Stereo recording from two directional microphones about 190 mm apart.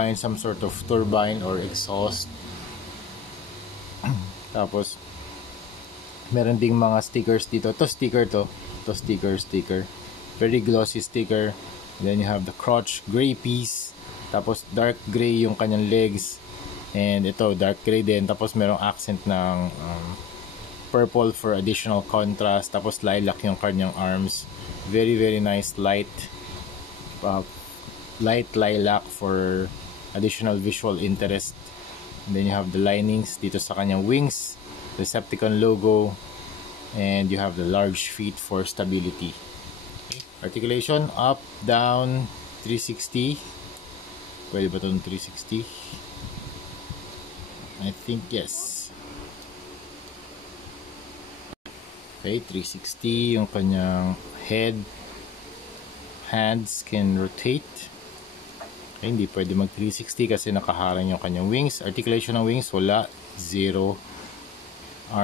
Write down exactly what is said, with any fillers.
find some sort of turbine or exhaust. Tapos meron ding mga stickers dito. To sticker to. To sticker sticker. Very glossy sticker. And then you have the crotch gray piece. Tapos dark gray yung kanyang legs. And ito dark gray din. Tapos merong accent ng um, purple for additional contrast. Tapos lilac yung kanyang arms. Very very nice light uh, light lilac for additional visual interest. And then you have the linings dito sa kanyang wings, the Decepticon logo, and you have the large feet for stability. Okay. Articulation up, down, three sixty. Pwede ba itong three sixty? I think yes. Okay, three sixty. Yung kanyang head, hands can rotate. Okay, hindi pwede mag three sixty kasi nakaharang yung kanyang wings. Articulation ng wings, wala, zero.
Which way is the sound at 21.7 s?
40° left (ahead or behind).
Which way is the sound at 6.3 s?
40° left (ahead or behind).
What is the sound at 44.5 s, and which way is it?
Speech, 40° left (ahead or behind).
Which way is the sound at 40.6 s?
35° left (ahead or behind).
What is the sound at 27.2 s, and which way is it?
Speech, 30° left (ahead or behind).